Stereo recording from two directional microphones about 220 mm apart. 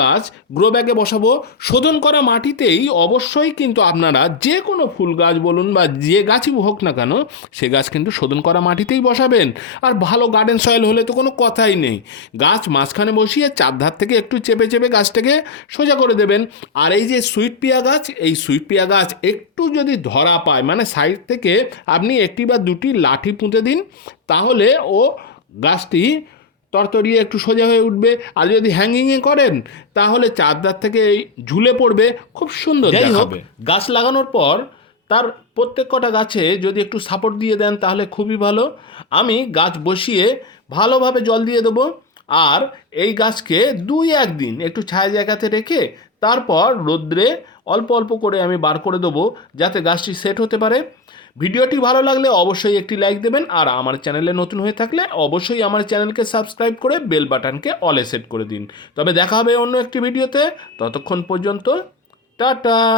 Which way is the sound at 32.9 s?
30° left (ahead or behind).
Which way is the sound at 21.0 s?
55° left (ahead or behind).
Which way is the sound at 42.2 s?
20° left (ahead or behind).